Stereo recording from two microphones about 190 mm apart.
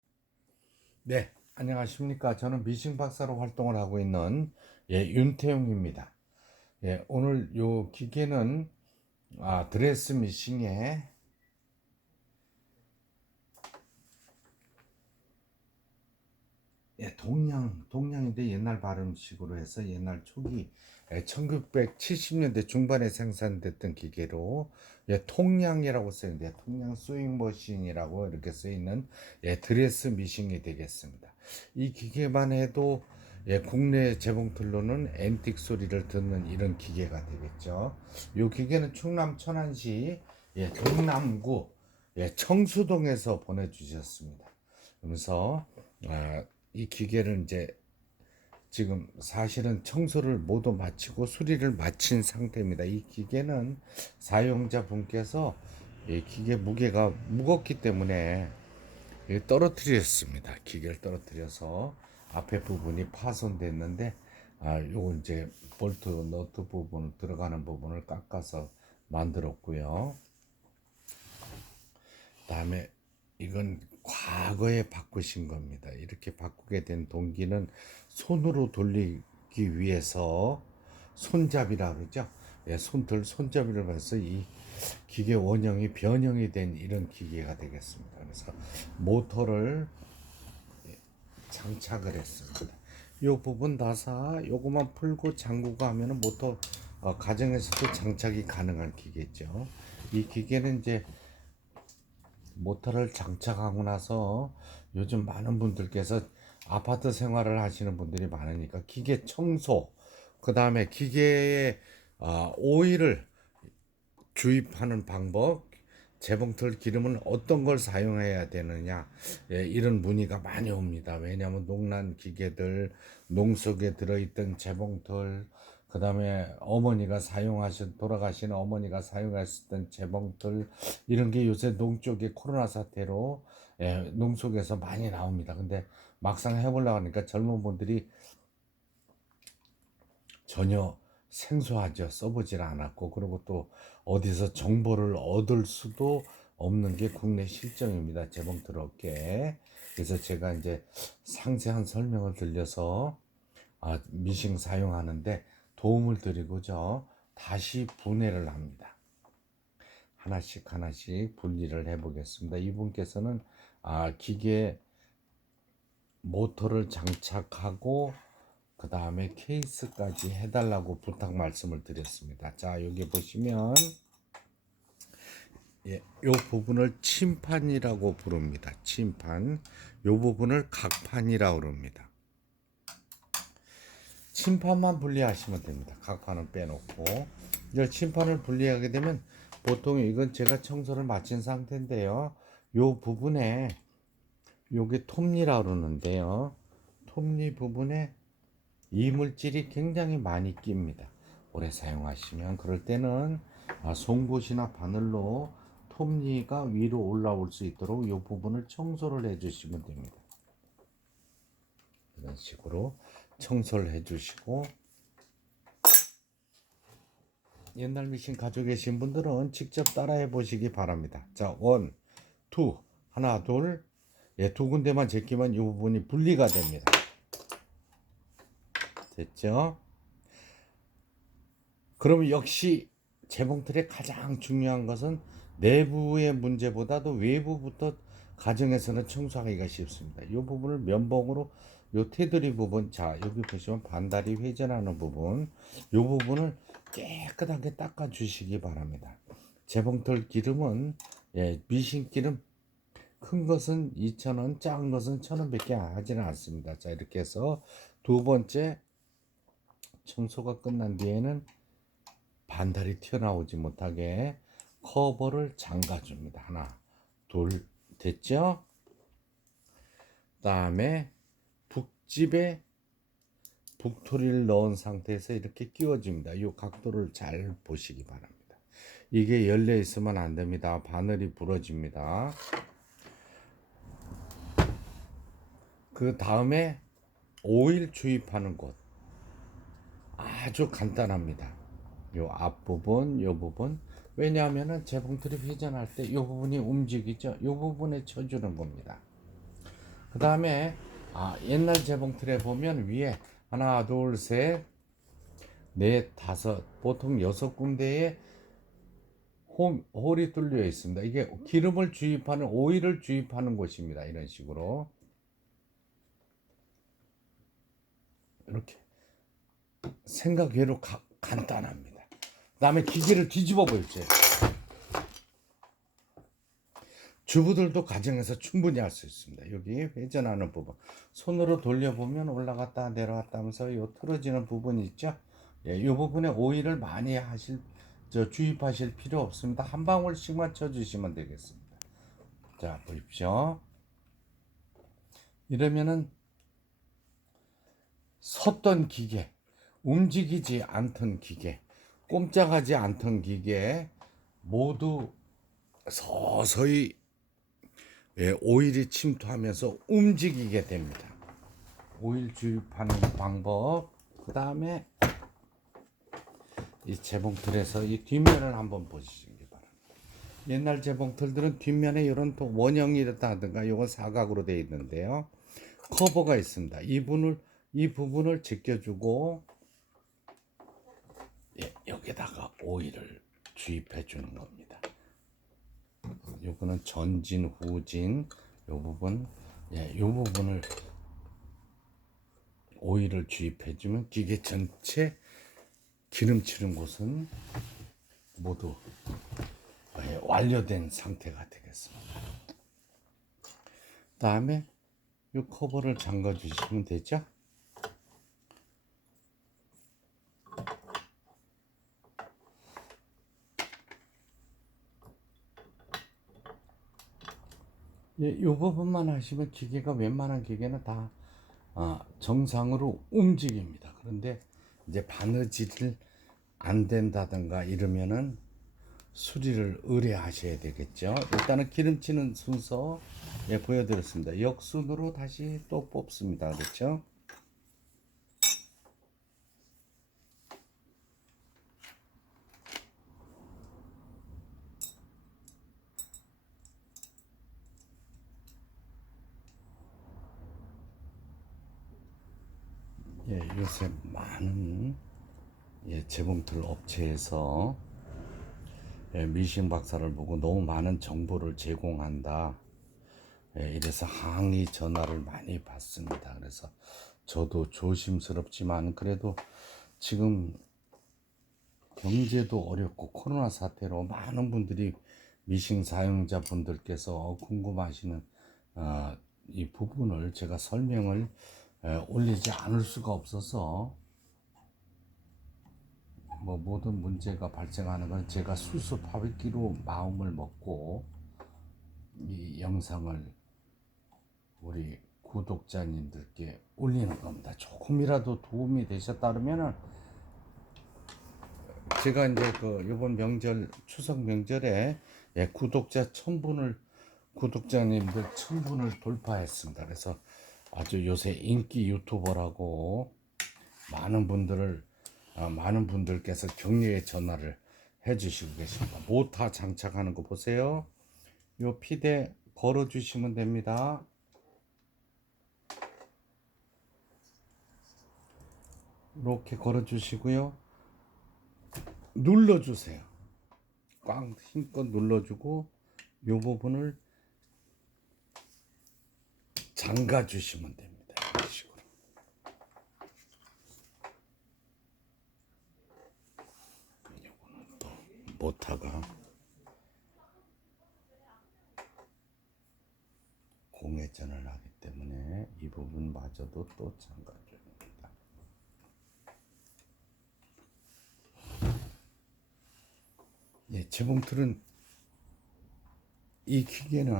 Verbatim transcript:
네, 안녕하십니까. 저는 미싱 박사로 활동을 하고 있는 예, 윤태용입니다. 예, 오늘 요 기계는 아, 드레스 미싱의 예, 동양, 동양인데 옛날 발음식으로 해서 옛날 초기 예, 천구백칠십 년대 중반에 생산됐던 기계로 예, 통량이라고 써있는데 통량 스윙 머신이라고 이렇게 써있는 예, 드레스 미싱이 되겠습니다. 이 기계만 해도 예, 국내 재봉틀로는 앤틱 소리를 듣는 이런 기계가 되겠죠. 이 기계는 충남 천안시 예, 동남구 예, 청수동에서 보내주셨습니다. 그러면서 아, 이 기계를 이제 지금 사실은 청소를 모두 마치고 수리를 마친 상태입니다. 이 기계는 사용자 분께서 이 기계 무게가 무겁기 때문에 떨어뜨렸습니다. 기계를 떨어뜨려서 앞에 부분이 파손됐는데 아, 요거 이제 볼트 너트 부분 들어가는 부분을 깎아서 만들었고요. 그다음에 이건 과거에 바꾸신 겁니다. 이렇게 바꾸게 된 동기는 손으로 돌리기 위해서 손잡이라 그러죠. 예, 손들 손잡이를 봐서 이 기계 원형이 변형이 된 이런 기계가 되겠습니다. 그래서 모터를 장착을 했습니다. 이 부분 다사 요거만 풀고 잠그고 하면은 모터 어, 가정에서도 장착이 가능한 기계죠. 이 기계는 이제 모터를 장착하고 나서 요즘 많은 분들께서 아파트 생활을 하시는 분들이 많으니까 기계 청소, 그 다음에 기계에 어, 오일을 주입하는 방법, 재봉틀 기름은 어떤 걸 사용해야 되느냐, 예, 이런 문의가 많이 옵니다. 왜냐하면 농란 기계들, 농 속에 들어있던 재봉틀, 그 다음에 어머니가 사용하신, 돌아가신 어머니가 사용하셨던 재봉틀, 이런 게 요새 농 쪽에 코로나 사태로 예, 농 속에서 많이 나옵니다. 근데 막상 해보려고 하니까 젊은 분들이 전혀 생소하죠. 써보질 않았고, 그리고 또 어디서 정보를 얻을 수도 없는 게 국내 실정입니다. 재봉틀 업계. 그래서 제가 이제 상세한 설명을 들려서 아, 미싱 사용하는데 도움을 드리고죠. 다시 분해를 합니다. 하나씩 하나씩 분리를 해 보겠습니다. 이분께서는 아, 기계 모터를 장착하고 그 다음에 케이스까지 해달라고 부탁 말씀을 드렸습니다. 자, 여기 보시면 예, 요 부분을 침판이라고 부릅니다. 침판. 요 부분을 각판이라고 부릅니다. 침판만 분리하시면 됩니다. 각판은 빼놓고. 이제 침판을 분리하게 되면 보통 이건 제가 청소를 마친 상태인데요. 요 부분에 요게 톱니라고 그러는데요. 톱니 부분에 이물질이 굉장히 많이 낍니다. 오래 사용하시면 그럴 때는 송곳이나 바늘로 톱니가 위로 올라올 수 있도록 이 부분을 청소를 해주시면 됩니다. 이런 식으로 청소를 해주시고, 옛날 미싱 가지고 계신 분들은 직접 따라해 보시기 바랍니다. 자, 원, 투, 하나, 둘, 예, 두 군데만 제끼면 이 부분이 분리가 됩니다. 됐죠? 그럼 역시 재봉틀의 가장 중요한 것은 내부의 문제보다도 외부부터 가정에서는 청소하기가 쉽습니다. 이 부분을 면봉으로 요 테두리 부분, 자 여기 보시면 반다리 회전하는 부분, 이 부분을 깨끗하게 닦아 주시기 바랍니다. 재봉틀 기름은 예, 미싱 기름 큰 것은 이천 원, 작은 것은 천 원밖에 하지는 않습니다. 자, 이렇게 해서 두 번째 청소가 끝난 뒤에는 반달이 튀어나오지 못하게 커버를 잠가줍니다. 하나, 둘, 됐죠? 그 다음에 북집에 북토리를 넣은 상태에서 이렇게 끼워줍니다. 이 각도를 잘 보시기 바랍니다. 이게 열려 있으면 안 됩니다. 바늘이 부러집니다. 그 다음에 오일 주입하는 곳, 아주 간단합니다. 요 앞부분, 요 부분. 왜냐하면은 재봉틀이 회전할 때 요 부분이 움직이죠. 요 부분에 쳐주는 겁니다. 그 다음에 아, 옛날 재봉틀에 보면 위에 하나, 둘, 셋, 넷, 다섯, 보통 여섯 군데에 홀, 홀이 뚫려 있습니다. 이게 기름을 주입하는, 오일을 주입하는 곳입니다. 이런 식으로. 이렇게. 생각 외로 가, 간단합니다. 그 다음에 기계를 뒤집어 볼게요. 주부들도 가정에서 충분히 할 수 있습니다. 여기 회전하는 부분. 손으로 돌려보면 올라갔다 내려갔다 하면서 요 틀어지는 부분이 있죠. 예, 이 부분에 오일을 많이 하실, 저 주입하실 필요 없습니다. 한 방울씩만 쳐주시면 되겠습니다. 자, 보십시오. 이러면은 섰던 기계, 움직이지 않던 기계, 꼼짝하지 않던 기계 모두 서서히 예, 오일이 침투하면서 움직이게 됩니다. 오일 주입하는 방법. 그 다음에 이 재봉틀에서 이 뒷면을 한번 보시기 바랍니다. 옛날 재봉틀들은 뒷면에 이런 또 원형이라든가 이건 사각으로 되어 있는데요. 커버가 있습니다. 이 부분을 이 부분을 제껴주고 예, 여기다가 오일을 주입해 주는 겁니다. 요거는 전진, 후진, 요 부분, 예, 요 부분을 오일을 주입해 주면 기계 전체 기름치는 곳은 모두 예, 완료된 상태가 되겠습니다. 다음에 요 커버를 잠가 주시면 되죠. 예, 이 부분만 하시면 기계가 웬만한 기계는 다 어, 정상으로 움직입니다. 그런데 이제 바느질을 안 된다든가 이러면은 수리를 의뢰하셔야 되겠죠. 일단은 기름치는 순서 예, 보여드렸습니다. 역순으로 다시 또 뽑습니다. 그렇죠? 예, 요새 많은 예, 재봉틀 업체에서 예, 미싱 박사를 보고 너무 많은 정보를 제공한다. 예, 이래서 항의 전화를 많이 받습니다. 그래서 저도 조심스럽지만 그래도 지금 경제도 어렵고 코로나 사태로 많은 분들이 미싱 사용자 분들께서 궁금하시는 어, 이 부분을 제가 설명을 올리지 않을 수가 없어서 뭐 모든 문제가 발생하는 건 제가 수습하기로 마음을 먹고 이 영상을 우리 구독자님들께 올리는 겁니다. 조금이라도 도움이 되셨다면은 제가 이제 그 이번 명절 추석 명절에 예, 구독자 천 분을 구독자님들 천 분을 돌파했습니다. 그래서 아주 요새 인기 유튜버라고 많은 분들을 어, 많은 분들께서 격려의 전화를 해주시고 계십니다. 모터 장착하는 거 보세요. 요 피대 걸어 주시면 됩니다. 이렇게 걸어 주시고요. 눌러 주세요. 꽉 힘껏 눌러 주고 요 부분을 잠가 주시면 됩니다. 이런 식으로. 요거는 또 모터가 공회전을 하기 때문에 이 부분마저도 또 잠가 줍니다. 예, 재봉틀은 이 기계는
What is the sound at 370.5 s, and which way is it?
Speech, 40° right (ahead or behind).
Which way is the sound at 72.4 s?
45° right (ahead or behind).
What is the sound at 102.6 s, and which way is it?
Speech, 35° right (ahead or behind).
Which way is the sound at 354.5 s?
30° right (ahead or behind).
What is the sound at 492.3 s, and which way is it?
Speech, 25° right (ahead or behind).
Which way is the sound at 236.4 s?
40° right (ahead or behind).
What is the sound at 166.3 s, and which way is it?
Speech, 30° right (ahead or behind).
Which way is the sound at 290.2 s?
45° right (ahead or behind).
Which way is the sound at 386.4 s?
40° right (ahead or behind).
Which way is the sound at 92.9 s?
55° right (ahead or behind).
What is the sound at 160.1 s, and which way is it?
Speech, 30° right (ahead or behind).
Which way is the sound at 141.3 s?
40° right (ahead or behind).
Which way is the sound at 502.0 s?
50° right (ahead or behind).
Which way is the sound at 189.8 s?
35° right (ahead or behind).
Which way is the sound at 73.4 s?
50° right (ahead or behind).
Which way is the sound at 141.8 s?
40° right (ahead or behind).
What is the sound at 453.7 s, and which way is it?
Speech, 50° right (ahead or behind).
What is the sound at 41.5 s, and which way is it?
Speech, 55° right (ahead or behind).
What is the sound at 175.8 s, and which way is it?
Cutlery, 55° right (ahead or behind).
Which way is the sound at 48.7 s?
45° right (ahead or behind).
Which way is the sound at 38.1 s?
50° right (ahead or behind).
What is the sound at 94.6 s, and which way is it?
Speech, 55° right (ahead or behind).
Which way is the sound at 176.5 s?
55° right (ahead or behind).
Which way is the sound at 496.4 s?
25° right (ahead or behind).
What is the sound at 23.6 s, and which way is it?
Speech, 50° right (ahead or behind).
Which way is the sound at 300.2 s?
35° right (ahead or behind).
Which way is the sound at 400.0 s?
35° right (ahead or behind).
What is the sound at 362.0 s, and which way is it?
Speech, 15° right (ahead or behind).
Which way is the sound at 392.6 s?
35° right (ahead or behind).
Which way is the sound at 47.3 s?
50° right (ahead or behind).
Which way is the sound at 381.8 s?
40° right (ahead or behind).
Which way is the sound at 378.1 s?
40° right (ahead or behind).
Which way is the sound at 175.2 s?
55° right (ahead or behind).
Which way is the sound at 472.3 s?
30° right (ahead or behind).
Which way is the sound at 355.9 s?
50° right (ahead or behind).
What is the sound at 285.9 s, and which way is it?
Speech, 45° right (ahead or behind).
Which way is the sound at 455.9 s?
40° right (ahead or behind).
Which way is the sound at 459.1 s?
35° right (ahead or behind).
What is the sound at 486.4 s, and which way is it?
Speech, 25° right (ahead or behind).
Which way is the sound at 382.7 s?
35° right (ahead or behind).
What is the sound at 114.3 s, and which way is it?
Speech, 65° right (ahead or behind).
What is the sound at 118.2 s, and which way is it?
Speech, 55° right (ahead or behind).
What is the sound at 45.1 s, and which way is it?
Speech, 45° right (ahead or behind).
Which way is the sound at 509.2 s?
30° right (ahead or behind).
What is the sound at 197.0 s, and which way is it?
Speech, 40° right (ahead or behind).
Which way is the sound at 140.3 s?
40° right (ahead or behind).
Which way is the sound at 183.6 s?
60° right (ahead or behind).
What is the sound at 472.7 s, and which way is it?
Speech, 30° right (ahead or behind).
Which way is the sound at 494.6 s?
20° right (ahead or behind).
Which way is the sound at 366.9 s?
40° right (ahead or behind).